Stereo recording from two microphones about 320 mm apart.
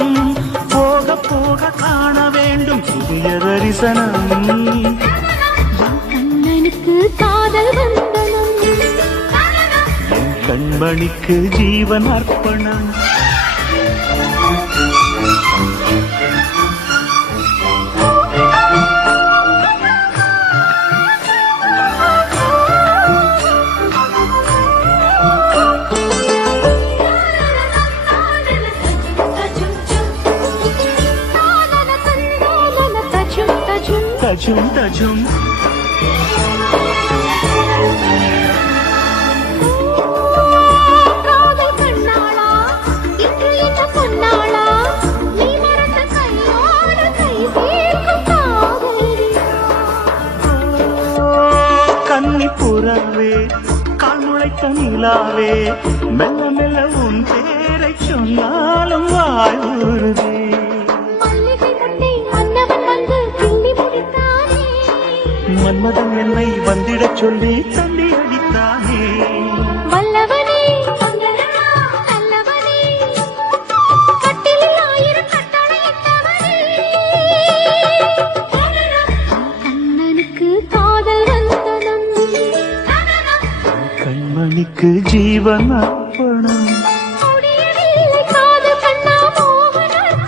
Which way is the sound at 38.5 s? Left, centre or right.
Right.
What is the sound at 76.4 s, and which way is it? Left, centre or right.
Music, right.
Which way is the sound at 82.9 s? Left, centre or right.
Right.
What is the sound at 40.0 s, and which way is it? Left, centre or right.
Music, centre.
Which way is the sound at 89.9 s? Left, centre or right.
Right.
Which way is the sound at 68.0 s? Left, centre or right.
Right.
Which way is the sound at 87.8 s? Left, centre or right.
Centre.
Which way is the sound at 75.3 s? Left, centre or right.
Right.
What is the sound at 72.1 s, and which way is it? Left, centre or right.
Music, left.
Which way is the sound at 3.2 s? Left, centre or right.
Centre.